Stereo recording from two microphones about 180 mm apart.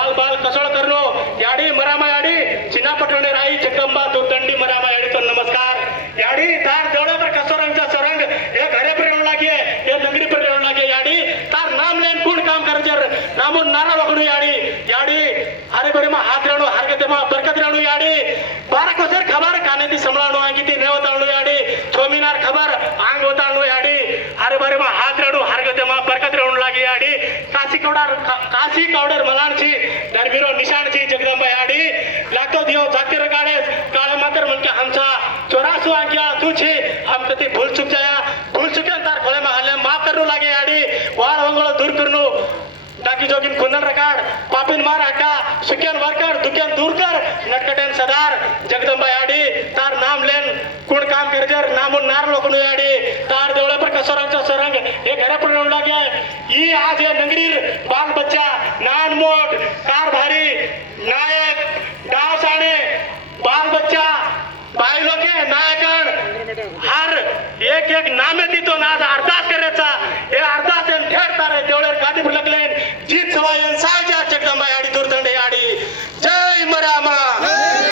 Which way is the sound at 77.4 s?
15° right (ahead or behind).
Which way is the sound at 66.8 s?
10° right (ahead or behind).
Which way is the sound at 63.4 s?
35° right (ahead or behind).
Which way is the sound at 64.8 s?
25° right (ahead or behind).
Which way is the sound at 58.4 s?
40° right (ahead or behind).